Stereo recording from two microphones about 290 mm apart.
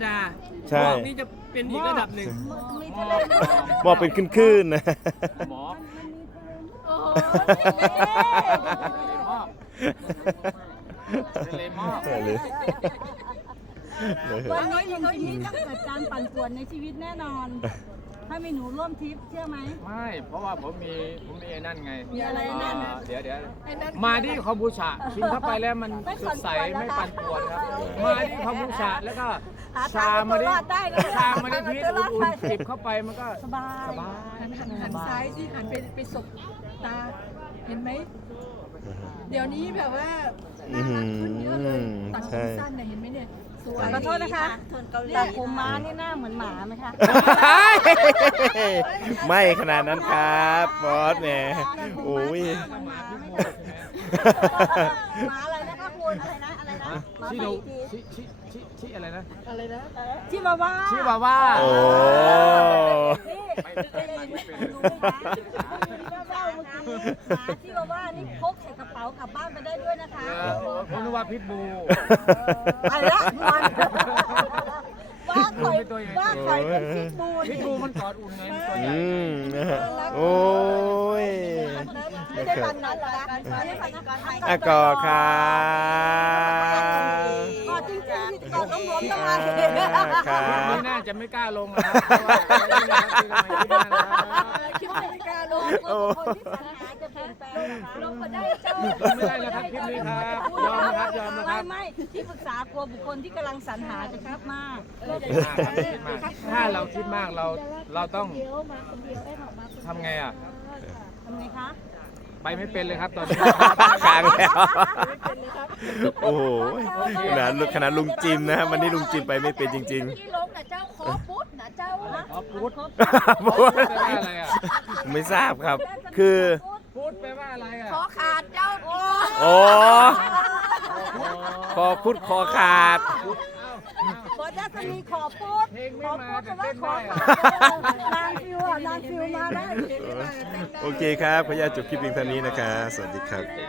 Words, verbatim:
ใช่นี่จะเป็นอีกระดับหนึ่งหมอกเป็นขึ้นๆนะหมอกโอ้ทะเลหมอกทะเลวันนี้หนูนี้ต้องเกิดการปั่นป่วนในชีวิตแน่นอนถ้ามีหนูร่วมทริปเชื่อไหมไม่เพราะว่าผมมีผมมีไอ้นั่นไงมีอะไรนั่นเดี๋ยวเดี๋ยวมาที่คอมบูชากินเข้าไปแล้วมันสดใสไม่ปั่นป่วนครับมาที่คอมบูชาแล้วก็ชามาดิชามาดิพีชอุ่นๆจิบเข้าไปมันก็สบายสบายหันซ้ายสิหันไปไปสบตาเห็นไหมเดี๋ยวนี้แบบว่าน่ารักขึ้นเยอะเลยตัดผมสั้นเนี่ยเห็นไหมเนี่ยขอโทษนะคะตัดผมม้านี่หน้าเหมือนหมาไหมคะไม่ขนาดนั้นครับบอสเนี่ยโอ้ยหมาอะไรนะคะคุณอะไรนะอะไรนะชิโนชิชิชิชิอะไรนะอะไรนะชิบาว่าชิบาว่าโอ้ไม่ได้ยินรู้ไหมเล่าเมื่อกี้หมาชิบาว่านี่พกใส่กระเป๋ากลับบ้านไปได้ด้วยนะคะผมนึกว่าพิษบูไปละมันว่าคอยว่าคอยเป็นพิษบูพิษบูมันกอดอุ่นไงอืมโอ้ยไม่ได้ปันนั้นหรอไม่ได้ปันนั้นอ่ะกอดค่ะกอดจริงๆกอดต้องล้มต้องมาไม่น่าจะไม่กล้าลงนะคิดว่าไม่กล้าลงคนที่ปัญหาจะเปลี่ยนแปลงนะคะลงมาได้เจ้าไม่ได้นะครับคลิปนี้ครับยอมนะครับยอมนะครับไม่ที่ปรึกษากลัวบุคคลที่กำลังสรรหาจะคิดมากถ้าเราคิดมากเราเราต้องทำไงอ่ะทำไงคะไปไม่เป็นเลยครับตอนนี้กลางแล้วโอ้โหขนาดขนาดลุงจิมนะวันนี้ลุงจิมไปไม่เป็นจริงๆที่ลงนะเจ้าขอปุ๊ดนะเจ้าขอปุ๊ดปุ๊ดอะไรอ่ะไม่ทราบครับคือปุ๊ดแปลว่าอะไรอ่ะขอขาดเจ้าโอ้ขอปุ๊ดขอขาดบอสจะมีขอปุ๊ดขอปุ๊ดแต่ว่าขอขาดนางฟิวอ่ะนางฟิวมาได้โอเคครับขออนุญาตจบคลิปเพียงเท่านี้นะคะสวัสดีครับ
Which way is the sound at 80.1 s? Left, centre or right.
Centre.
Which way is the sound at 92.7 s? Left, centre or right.
Centre.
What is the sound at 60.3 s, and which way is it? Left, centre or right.
Speech, centre.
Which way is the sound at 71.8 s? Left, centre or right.
Centre.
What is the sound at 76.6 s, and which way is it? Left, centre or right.
Music, centre.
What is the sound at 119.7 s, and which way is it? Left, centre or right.
Speech, centre.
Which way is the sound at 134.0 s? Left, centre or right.
Centre.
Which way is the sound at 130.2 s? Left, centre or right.
Left.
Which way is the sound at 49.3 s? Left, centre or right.
Centre.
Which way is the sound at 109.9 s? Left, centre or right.
Centre.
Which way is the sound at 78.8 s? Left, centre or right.
Centre.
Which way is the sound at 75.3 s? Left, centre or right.
Centre.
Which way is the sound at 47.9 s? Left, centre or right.
Centre.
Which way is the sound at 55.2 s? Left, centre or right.
Centre.